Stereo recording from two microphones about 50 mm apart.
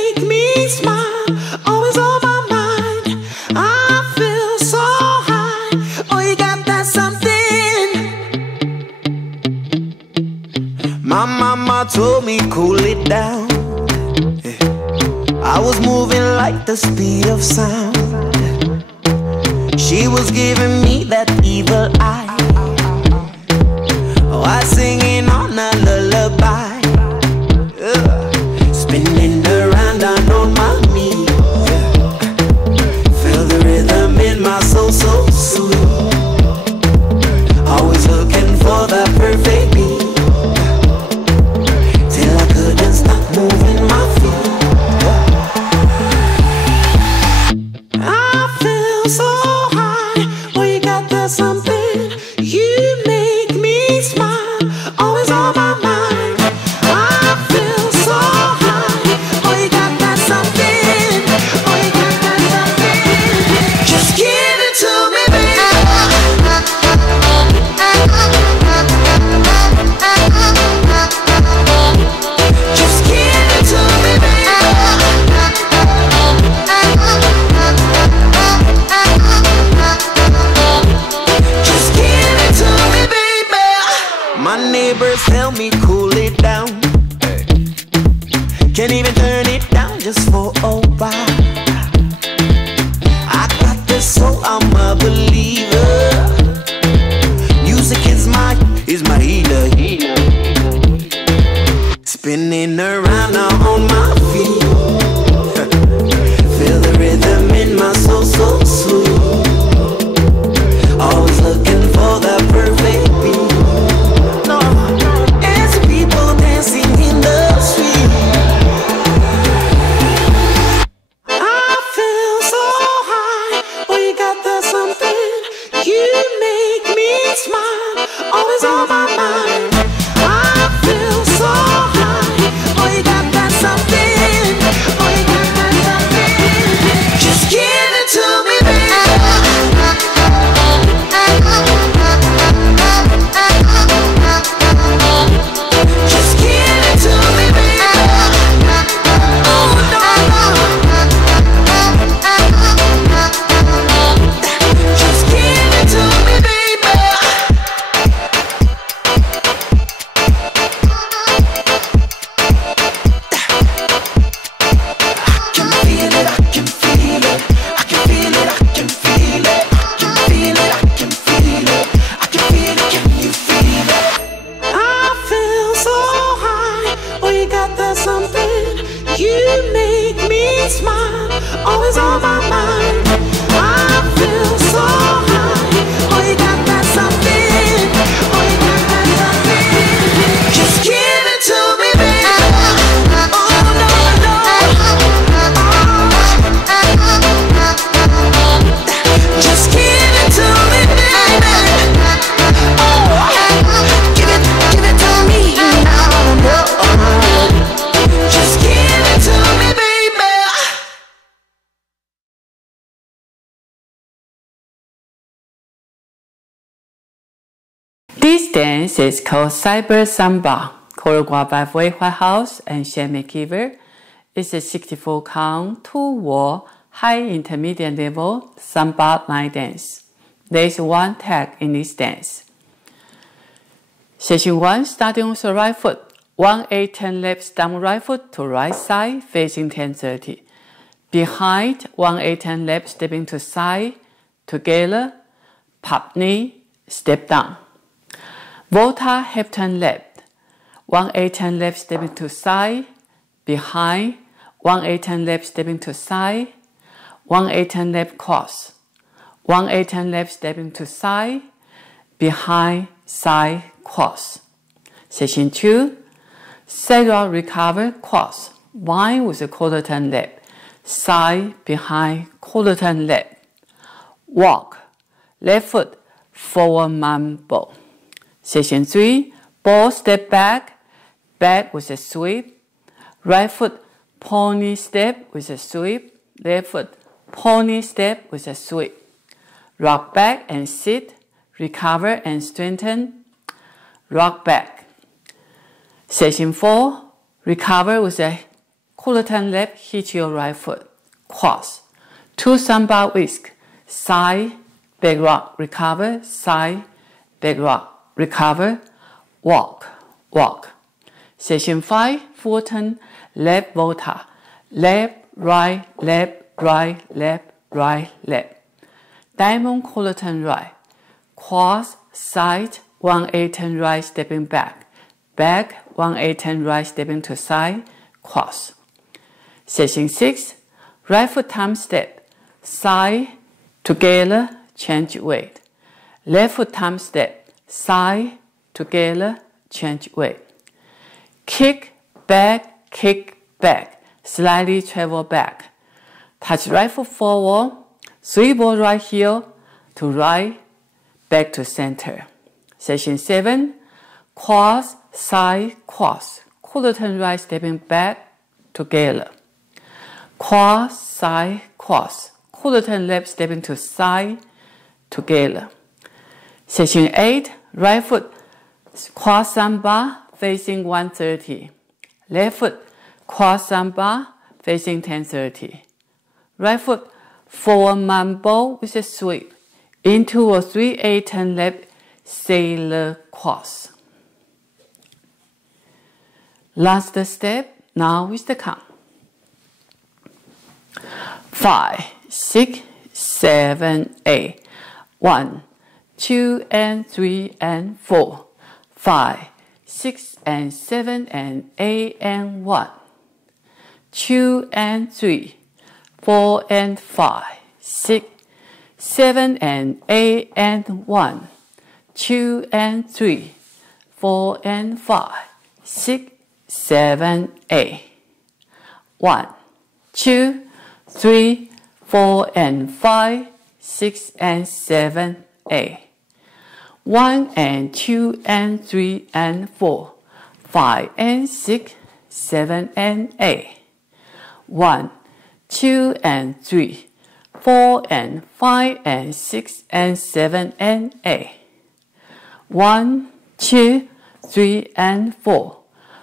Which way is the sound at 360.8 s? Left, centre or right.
Left.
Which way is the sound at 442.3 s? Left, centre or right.
Left.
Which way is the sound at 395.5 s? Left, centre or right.
Left.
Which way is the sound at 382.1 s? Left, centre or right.
Left.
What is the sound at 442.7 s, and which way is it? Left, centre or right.
Speech, left.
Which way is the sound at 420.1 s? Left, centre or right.
Left.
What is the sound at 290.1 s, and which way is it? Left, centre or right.
Speech, left.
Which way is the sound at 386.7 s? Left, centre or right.
Left.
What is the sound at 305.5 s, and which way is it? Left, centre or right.
Speech, left.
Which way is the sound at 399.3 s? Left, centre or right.
Left.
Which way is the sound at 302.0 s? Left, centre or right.
Centre.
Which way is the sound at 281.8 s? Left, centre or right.
Left.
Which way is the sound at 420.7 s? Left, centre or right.
Left.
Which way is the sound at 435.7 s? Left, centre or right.
Left.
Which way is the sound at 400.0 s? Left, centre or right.
Centre.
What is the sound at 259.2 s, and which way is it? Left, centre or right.
A woman's voice, centre.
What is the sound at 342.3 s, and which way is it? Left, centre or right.
Speech, left.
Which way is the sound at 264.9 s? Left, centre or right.
Left.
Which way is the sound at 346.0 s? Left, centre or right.
Left.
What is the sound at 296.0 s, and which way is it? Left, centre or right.
Speech, left.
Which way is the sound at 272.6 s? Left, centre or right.
Left.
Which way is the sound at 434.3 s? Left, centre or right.
Left.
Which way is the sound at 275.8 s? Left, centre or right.
Left.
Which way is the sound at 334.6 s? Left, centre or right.
Left.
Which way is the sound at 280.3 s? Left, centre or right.
Left.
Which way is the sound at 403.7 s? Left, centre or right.
Left.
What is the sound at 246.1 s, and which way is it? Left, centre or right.
A woman's voice, left.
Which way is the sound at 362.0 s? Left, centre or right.
Left.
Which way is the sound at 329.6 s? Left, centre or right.
Left.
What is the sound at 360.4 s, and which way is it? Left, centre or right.
A woman's voice, left.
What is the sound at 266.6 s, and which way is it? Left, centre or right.
Speech, left.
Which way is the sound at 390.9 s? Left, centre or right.
Left.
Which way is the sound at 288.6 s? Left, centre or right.
Left.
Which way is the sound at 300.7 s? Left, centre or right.
Left.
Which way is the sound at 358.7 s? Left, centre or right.
Left.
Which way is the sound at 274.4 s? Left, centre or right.
Left.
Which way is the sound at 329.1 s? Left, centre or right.
Left.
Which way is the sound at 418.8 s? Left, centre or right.
Centre.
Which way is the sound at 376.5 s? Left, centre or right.
Left.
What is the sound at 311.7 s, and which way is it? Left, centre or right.
Speech, centre.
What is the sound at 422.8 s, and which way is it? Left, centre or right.
Speech, left.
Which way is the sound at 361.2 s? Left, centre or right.
Left.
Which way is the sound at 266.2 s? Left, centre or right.
Left.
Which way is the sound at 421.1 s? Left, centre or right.
Left.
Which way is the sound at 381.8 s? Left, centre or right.
Left.